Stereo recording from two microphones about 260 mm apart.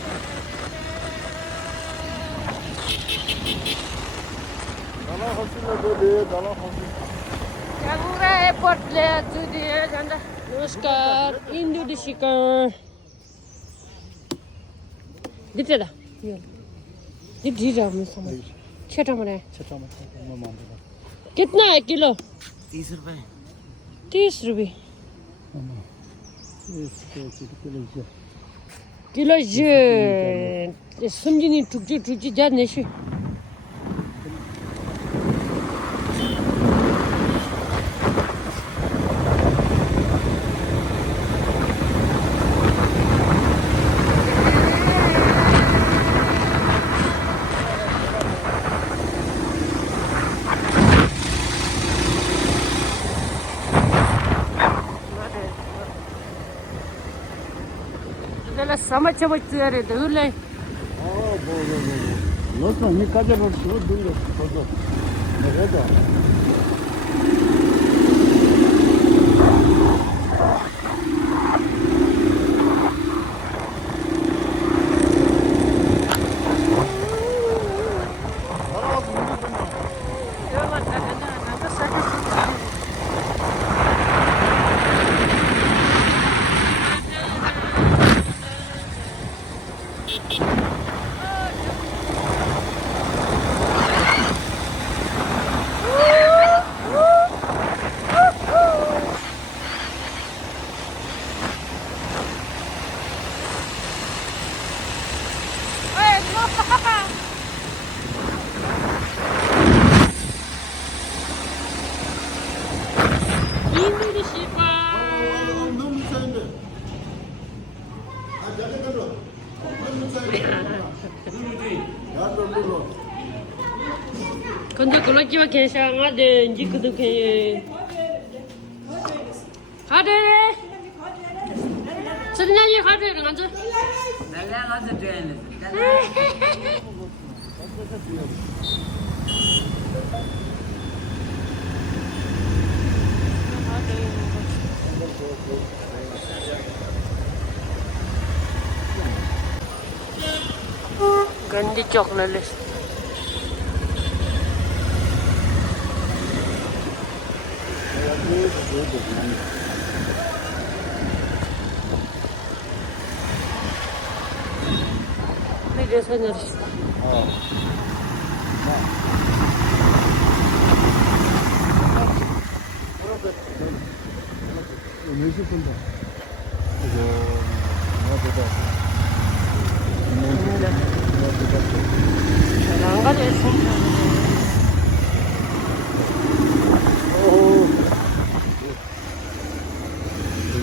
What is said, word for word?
Dalam hasil ada, dalam hasil. Yang repot lihat tu dia janda. Namaskar, Indonesia. Gitu dah. Ya. Ini dia dah sama. Cerita mana? Cerita mana? कितना है kilo? तीस रुपए तीस रुपए kilo ये समझी नहीं ठुकची ठुकची जात नहीं Sama çabuk tüyere de öyle. Aa bu bu bu. Nasıl ne kadar var şu duyuyor. Fazla. Ne kadar? 근데 그렇지만 괜찮아데 인지 그도 괜 가래 천년이 가래를 앉아 내가 가서 되네 गंदी चॉकलेट जैसा नर्स Oh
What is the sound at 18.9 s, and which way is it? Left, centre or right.
Speech, centre.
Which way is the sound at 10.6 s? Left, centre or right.
Centre.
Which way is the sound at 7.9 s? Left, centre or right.
Centre.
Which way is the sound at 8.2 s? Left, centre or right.
Centre.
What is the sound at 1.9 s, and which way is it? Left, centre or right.
Vehicle, centre.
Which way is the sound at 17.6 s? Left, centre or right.
Centre.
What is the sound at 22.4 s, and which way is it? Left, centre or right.
Speech, centre.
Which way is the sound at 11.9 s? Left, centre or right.
Left.